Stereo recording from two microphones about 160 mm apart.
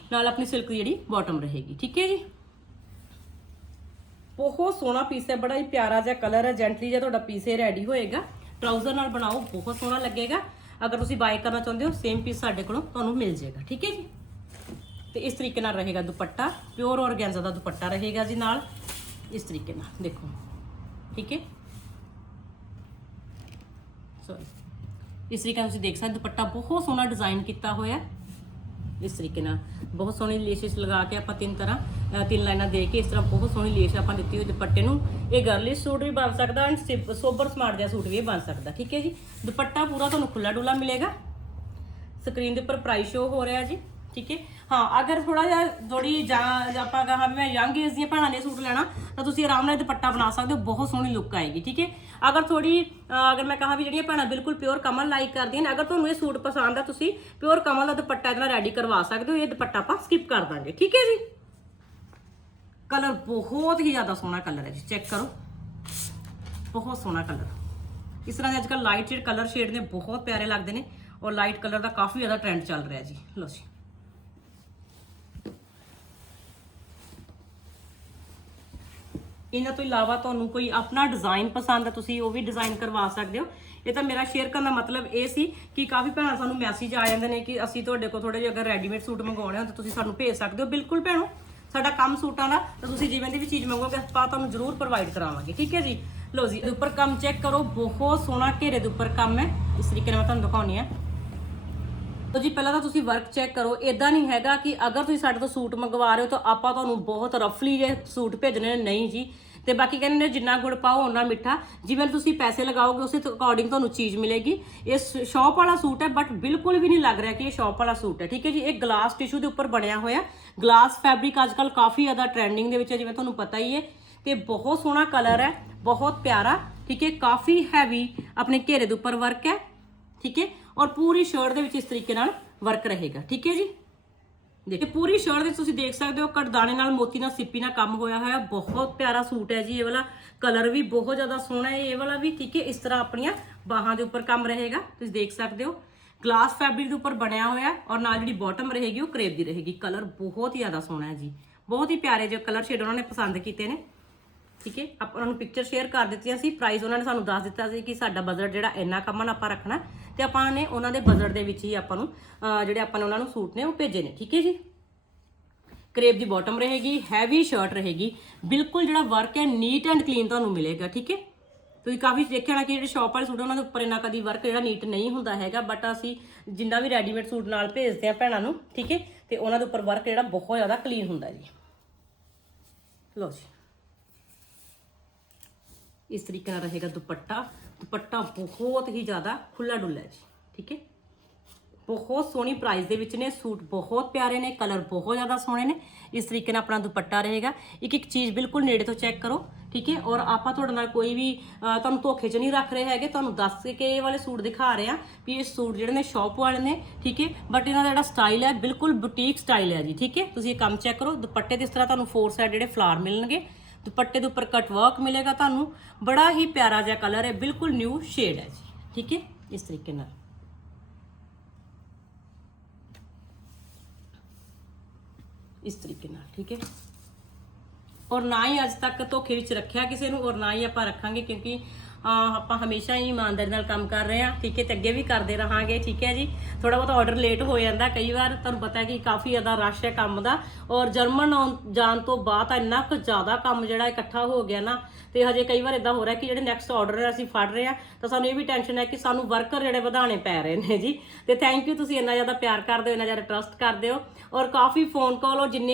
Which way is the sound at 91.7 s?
20° right (ahead or behind).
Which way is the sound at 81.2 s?
Centre (ahead or behind).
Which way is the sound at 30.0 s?
35° right (ahead or behind).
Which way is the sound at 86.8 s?
15° right (ahead or behind).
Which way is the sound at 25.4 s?
40° right (ahead or behind).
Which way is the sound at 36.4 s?
45° right (ahead or behind).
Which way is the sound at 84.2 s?
15° right (ahead or behind).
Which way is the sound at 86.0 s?
5° right (ahead or behind).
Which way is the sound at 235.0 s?
Centre (ahead or behind).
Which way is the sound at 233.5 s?
15° right (ahead or behind).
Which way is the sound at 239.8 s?
Centre (ahead or behind).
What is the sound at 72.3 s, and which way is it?
A woman's voice, 5° right (ahead or behind).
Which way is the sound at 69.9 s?
20° right (ahead or behind).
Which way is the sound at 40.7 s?
Centre (ahead or behind).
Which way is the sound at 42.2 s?
5° right (ahead or behind).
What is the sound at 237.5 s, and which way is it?
A woman's voice, 5° right (ahead or behind).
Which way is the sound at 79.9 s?
Centre (ahead or behind).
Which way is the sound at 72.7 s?
20° right (ahead or behind).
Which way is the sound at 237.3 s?
15° right (ahead or behind).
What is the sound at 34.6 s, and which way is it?
A woman's voice, 5° right (ahead or behind).